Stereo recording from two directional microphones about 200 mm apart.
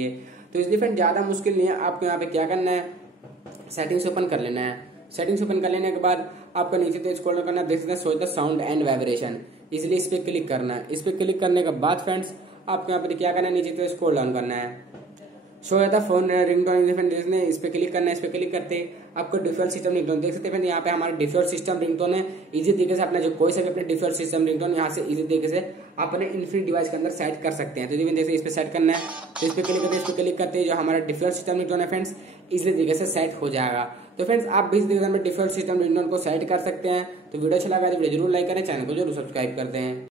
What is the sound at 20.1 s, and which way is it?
A woman's voice, 35° right (ahead or behind).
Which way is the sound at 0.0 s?
40° right (ahead or behind).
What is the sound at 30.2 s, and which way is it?
A woman's voice, 35° right (ahead or behind).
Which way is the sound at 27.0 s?
35° right (ahead or behind).